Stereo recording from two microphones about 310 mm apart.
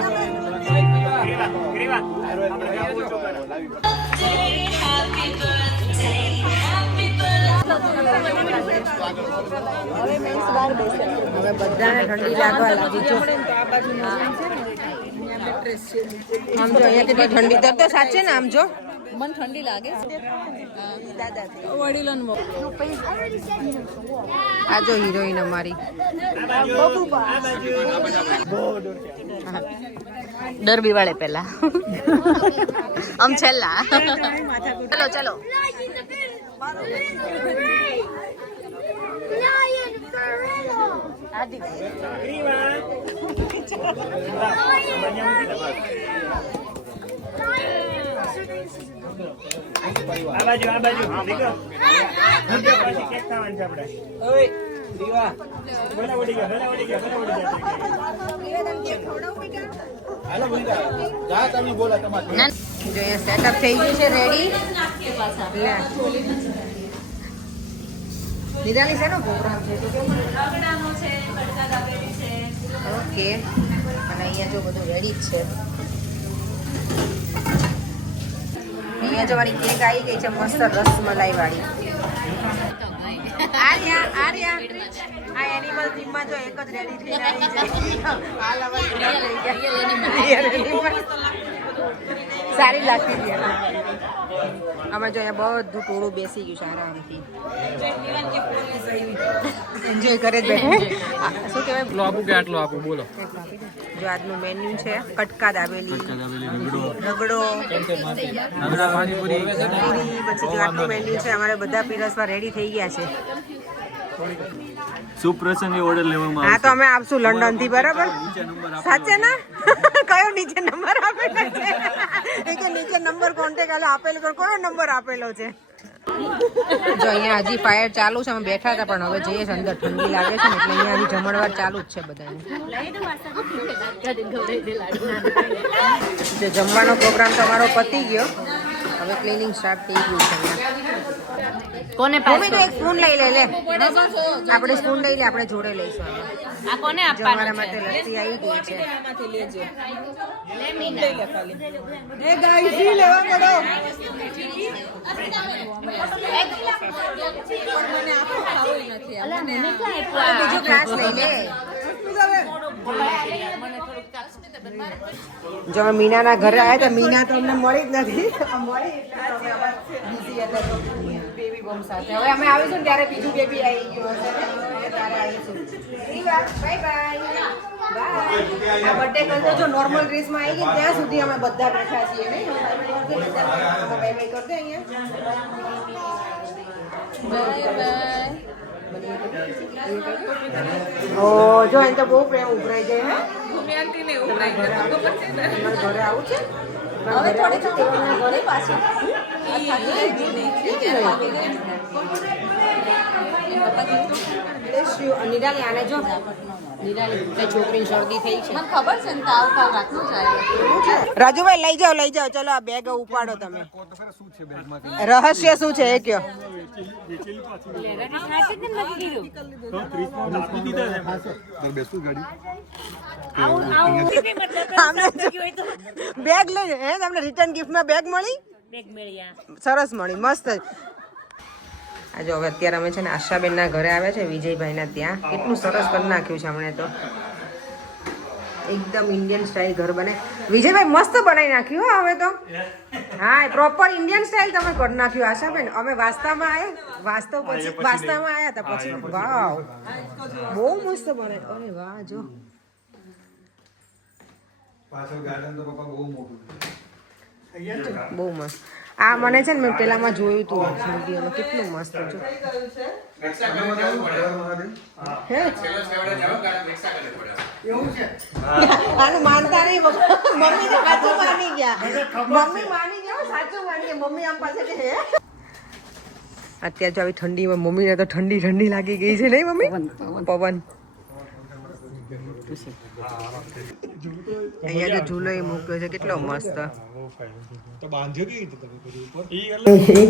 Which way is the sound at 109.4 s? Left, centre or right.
Centre.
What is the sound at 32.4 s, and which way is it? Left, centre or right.
Speech, left.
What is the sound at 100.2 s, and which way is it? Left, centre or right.
Speech, centre.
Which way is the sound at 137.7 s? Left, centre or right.
Centre.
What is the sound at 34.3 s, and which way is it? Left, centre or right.
Speech, left.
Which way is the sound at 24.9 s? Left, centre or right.
Centre.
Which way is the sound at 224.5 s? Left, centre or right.
Centre.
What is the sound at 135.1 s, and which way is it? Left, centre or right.
A woman's voice, centre.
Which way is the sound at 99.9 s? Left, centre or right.
Centre.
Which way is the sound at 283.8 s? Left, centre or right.
Right.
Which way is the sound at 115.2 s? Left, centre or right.
Centre.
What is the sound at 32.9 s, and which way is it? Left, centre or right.
Speech, centre.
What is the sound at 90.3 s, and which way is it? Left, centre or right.
Speech, centre.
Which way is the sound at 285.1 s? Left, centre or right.
Centre.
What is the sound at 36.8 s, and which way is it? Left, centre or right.
Speech, left.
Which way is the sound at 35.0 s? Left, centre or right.
Centre.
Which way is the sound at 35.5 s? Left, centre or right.
Left.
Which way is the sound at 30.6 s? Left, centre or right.
Centre.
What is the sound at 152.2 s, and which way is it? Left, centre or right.
A woman's voice, left.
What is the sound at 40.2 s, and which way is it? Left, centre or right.
Children playing, left.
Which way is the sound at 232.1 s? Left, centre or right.
Centre.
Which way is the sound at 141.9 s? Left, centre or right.
Centre.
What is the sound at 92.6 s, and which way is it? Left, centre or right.
Speech, centre.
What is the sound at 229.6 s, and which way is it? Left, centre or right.
Speech, centre.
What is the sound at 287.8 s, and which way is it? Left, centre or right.
Speech, right.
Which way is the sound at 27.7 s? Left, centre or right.
Centre.